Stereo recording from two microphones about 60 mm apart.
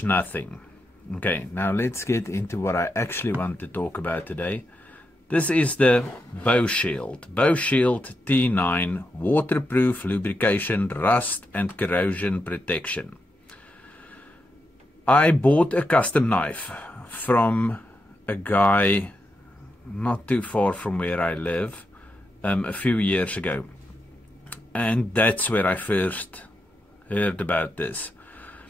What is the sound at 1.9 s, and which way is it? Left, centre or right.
Speech, left.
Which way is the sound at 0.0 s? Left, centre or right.
Left.